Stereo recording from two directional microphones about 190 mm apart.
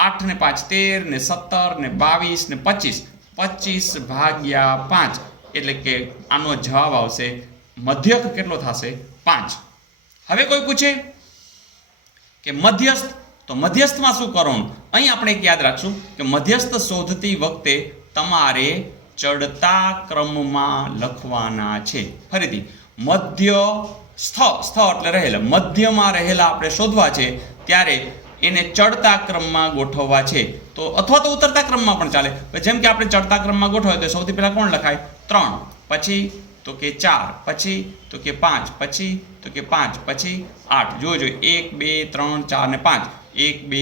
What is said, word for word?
આઠ ને પાંચ તેર ને સત્તર ને બાવીસ ને પચીસ પચીસ ભાગ્યા પાંચ એટલે કે આનો જવાબ આવશે મધ્યક કેટલો થશે પાંચ. હવે કોઈ પૂછે કે મધ્યસ્થ, તો મધ્યસ્થમાં શું કરવાનું? અહીં આપણે એક યાદ રાખશું કે મધ્યસ્થ શોધતી વખતે તમારે ચડતા ક્રમમાં લખવાના છે. ફરીથી મધ્ય સ્થ સ્થ એટલે રહેલા, મધ્યમાં રહેલા આપણે શોધવા છે ત્યારે એને ચડતા ક્રમમાં ગોઠવવા છે. તો અથવા તો ઉતરતા ક્રમમાં પણ ચાલે. જેમ કે આપણે ચડતા ક્રમમાં ગોઠવાય તો સૌથી પહેલા કોણ લખાય? ત્રણ, પછી તો કે ચાર, પછી તો કે પાંચ, પછી તો કે પાંચ, પછી આઠ. જોજો એક બે ત્રણ ચાર ને પાંચ, એક બે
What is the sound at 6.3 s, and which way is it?
Speech, 40° left (ahead or behind).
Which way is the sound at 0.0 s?
45° left (ahead or behind).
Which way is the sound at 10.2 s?
45° left (ahead or behind).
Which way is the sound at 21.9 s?
40° left (ahead or behind).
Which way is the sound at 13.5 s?
40° left (ahead or behind).